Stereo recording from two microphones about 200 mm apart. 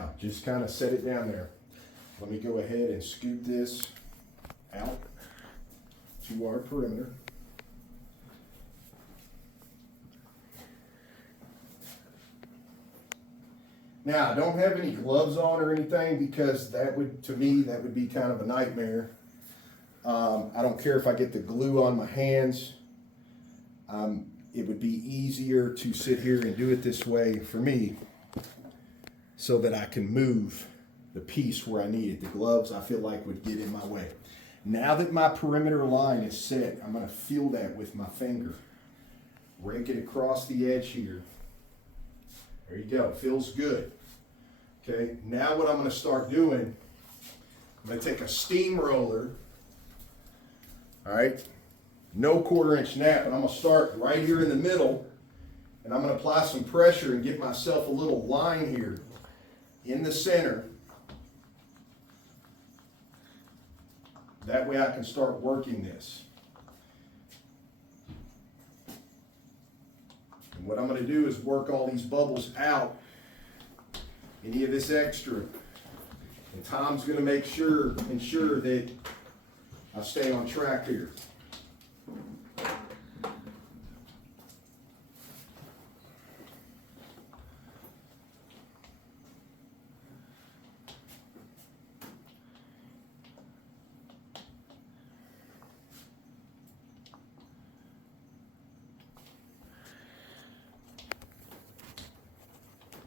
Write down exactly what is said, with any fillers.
Just kind of set it down there. Let me go ahead and scoot this out to our perimeter. Now, I don't have any gloves on or anything because that would, to me, that would be kind of a nightmare. Um, I don't care if I get the glue on my hands. Um, it would be easier to sit here and do it this way for me so that I can move the piece where I need it. The gloves, I feel like, would get in my way. Now that my perimeter line is set, I'm going to feel that with my finger. Rake it across the edge here. There you go. Feels good. Okay, now what I'm going to start doing, I'm going to take a steamroller. All right, no quarter inch nap, and I'm going to start right here in the middle, and I'm going to apply some pressure and get myself a little line here in the center. That way I can start working this. And what I'm going to do is work all these bubbles out, any of this extra. And Tom's going to make sure, ensure that I stay on track here.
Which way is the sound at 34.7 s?
30° left (ahead or behind).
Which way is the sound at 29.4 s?
50° left (ahead or behind).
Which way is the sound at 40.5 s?
25° left (ahead or behind).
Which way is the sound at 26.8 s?
55° left (ahead or behind).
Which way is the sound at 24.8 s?
25° left (ahead or behind).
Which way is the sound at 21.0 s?
25° left (ahead or behind).